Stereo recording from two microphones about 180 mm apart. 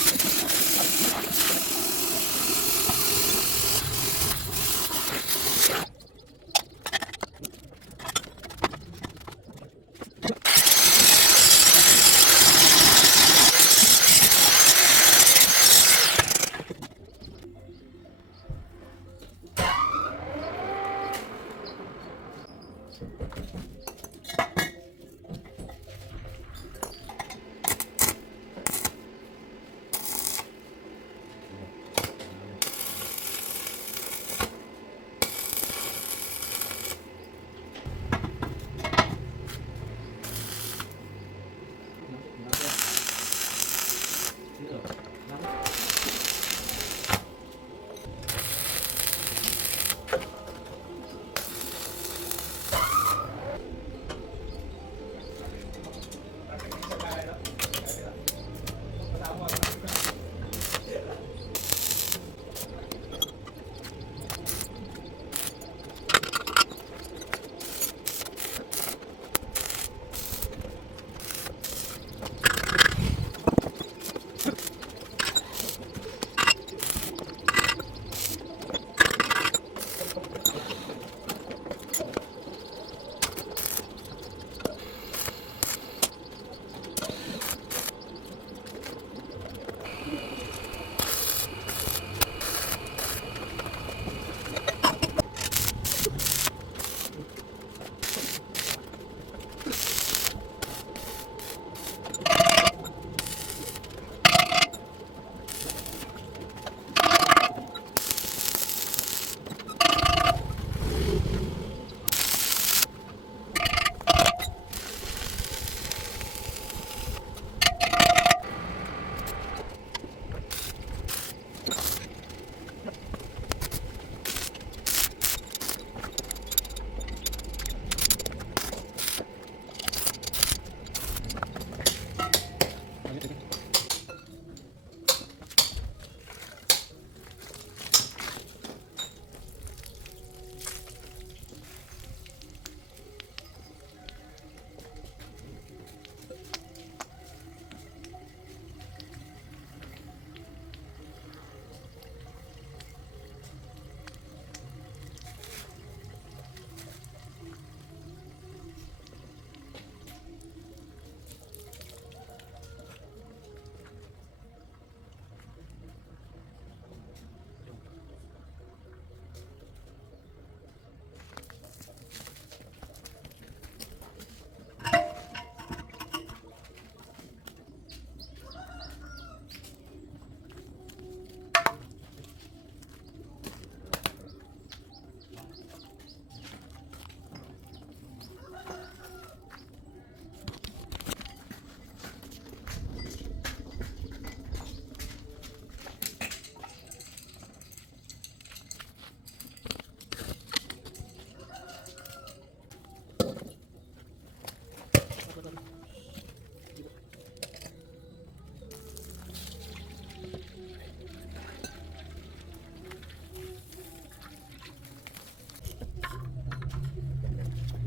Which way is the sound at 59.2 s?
Centre (ahead or behind).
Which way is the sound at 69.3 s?
5° right (ahead or behind).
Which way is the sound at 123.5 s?
5° right (ahead or behind).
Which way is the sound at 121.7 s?
Centre (ahead or behind).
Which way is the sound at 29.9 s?
15° left (ahead or behind).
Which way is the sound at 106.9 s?
Centre (ahead or behind).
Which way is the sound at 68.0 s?
5° right (ahead or behind).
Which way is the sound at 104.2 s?
Centre (ahead or behind).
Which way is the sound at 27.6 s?
15° left (ahead or behind).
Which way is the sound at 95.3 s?
Centre (ahead or behind).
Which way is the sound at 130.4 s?
80° right.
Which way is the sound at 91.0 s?
10° left (ahead or behind).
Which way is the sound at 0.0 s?
5° right (ahead or behind).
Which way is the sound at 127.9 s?
5° right (ahead or behind).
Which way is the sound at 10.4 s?
5° right (ahead or behind).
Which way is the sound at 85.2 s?
10° left (ahead or behind).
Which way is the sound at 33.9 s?
10° left (ahead or behind).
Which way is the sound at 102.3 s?
Centre (ahead or behind).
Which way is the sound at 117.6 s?
Centre (ahead or behind).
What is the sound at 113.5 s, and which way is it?
Clock, centre (ahead or behind).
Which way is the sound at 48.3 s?
10° right (ahead or behind).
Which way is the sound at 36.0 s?
10° left (ahead or behind).